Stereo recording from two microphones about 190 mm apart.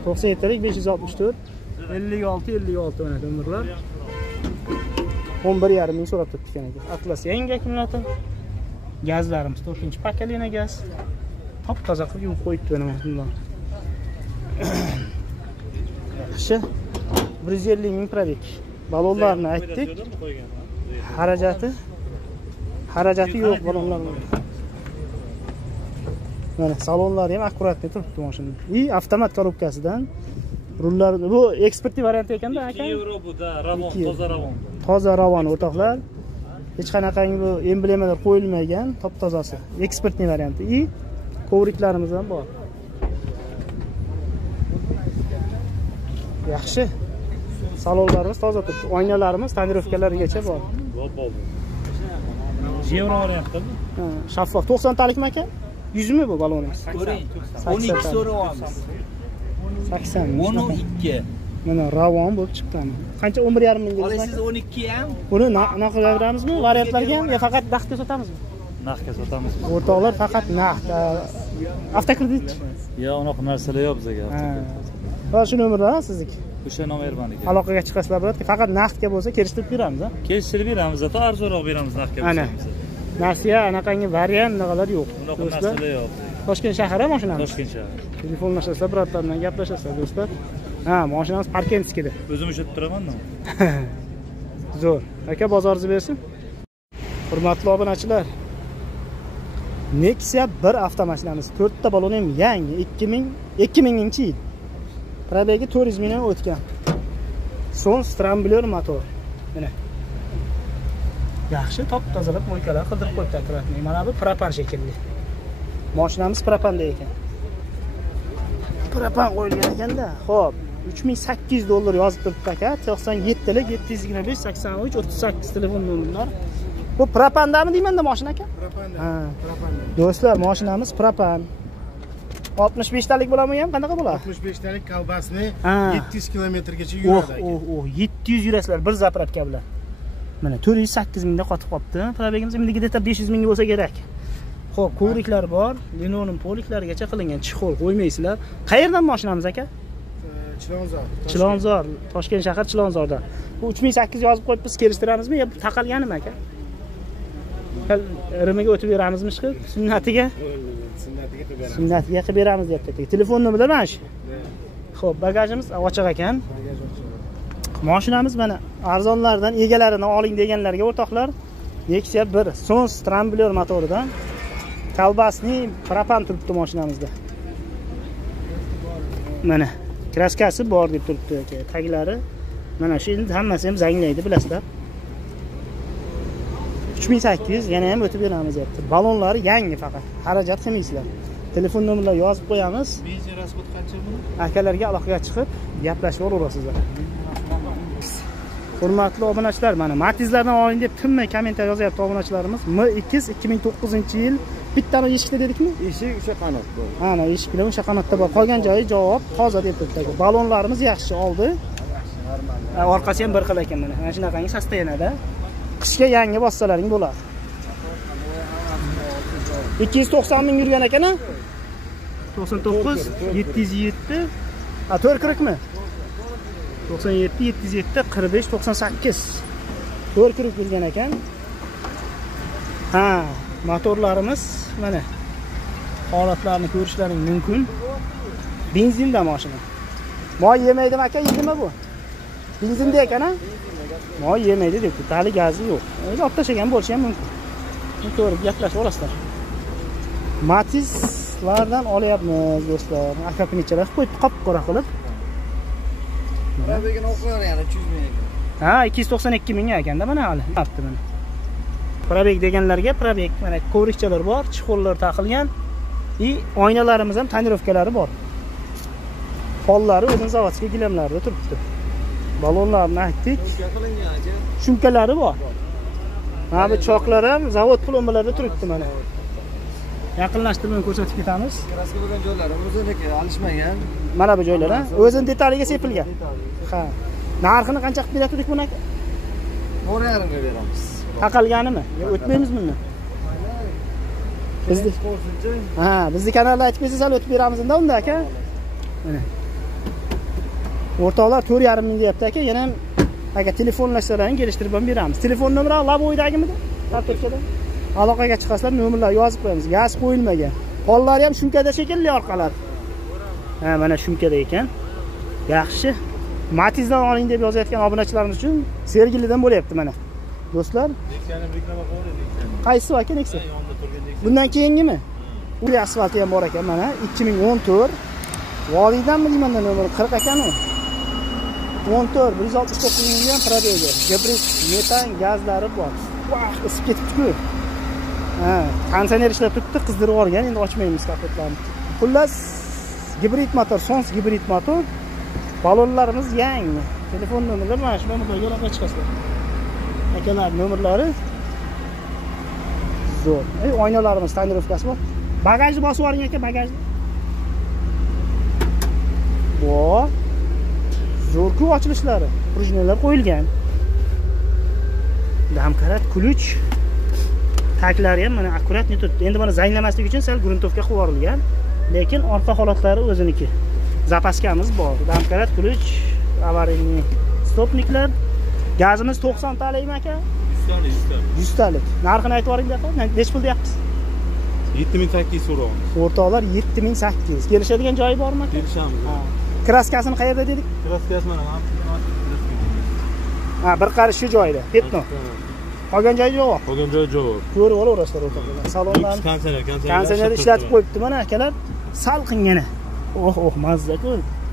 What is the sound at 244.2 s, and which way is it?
Speech, 5° right (ahead or behind).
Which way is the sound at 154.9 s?
15° left (ahead or behind).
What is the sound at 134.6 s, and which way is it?
Speech, 60° left (ahead or behind).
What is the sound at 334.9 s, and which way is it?
Speech, 20° right (ahead or behind).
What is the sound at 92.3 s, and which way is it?
Speech, 45° left (ahead or behind).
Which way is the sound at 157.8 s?
5° left (ahead or behind).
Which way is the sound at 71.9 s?
10° right (ahead or behind).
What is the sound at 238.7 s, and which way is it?
Speech, 5° right (ahead or behind).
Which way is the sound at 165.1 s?
10° left (ahead or behind).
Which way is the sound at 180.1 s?
5° left (ahead or behind).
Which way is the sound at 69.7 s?
20° right (ahead or behind).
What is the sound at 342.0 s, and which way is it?
Speech, 20° right (ahead or behind).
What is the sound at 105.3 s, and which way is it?
Speech, 30° right (ahead or behind).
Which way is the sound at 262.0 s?
Centre (ahead or behind).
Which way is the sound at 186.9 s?
10° right (ahead or behind).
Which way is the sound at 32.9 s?
35° left (ahead or behind).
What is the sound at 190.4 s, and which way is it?
Speech, 20° right (ahead or behind).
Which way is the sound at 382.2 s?
5° right (ahead or behind).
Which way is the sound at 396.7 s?
25° left (ahead or behind).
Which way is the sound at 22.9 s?
10° right (ahead or behind).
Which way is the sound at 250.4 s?
20° right (ahead or behind).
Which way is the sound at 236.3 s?
Centre (ahead or behind).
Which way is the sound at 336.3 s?
30° right (ahead or behind).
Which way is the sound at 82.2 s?
5° right (ahead or behind).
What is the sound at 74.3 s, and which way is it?
Speech, 10° right (ahead or behind).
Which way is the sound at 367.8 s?
Centre (ahead or behind).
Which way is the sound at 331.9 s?
20° right (ahead or behind).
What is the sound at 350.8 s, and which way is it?
Speech, 10° right (ahead or behind).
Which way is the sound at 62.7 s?
60° right (ahead or behind).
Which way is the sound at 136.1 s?
55° left (ahead or behind).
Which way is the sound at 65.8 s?
45° right (ahead or behind).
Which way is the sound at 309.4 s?
15° right (ahead or behind).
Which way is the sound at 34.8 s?
20° right (ahead or behind).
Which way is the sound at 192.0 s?
35° right (ahead or behind).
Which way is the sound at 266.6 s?
5° right (ahead or behind).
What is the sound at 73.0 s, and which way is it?
Speech, 25° left (ahead or behind).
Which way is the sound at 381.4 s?
15° right (ahead or behind).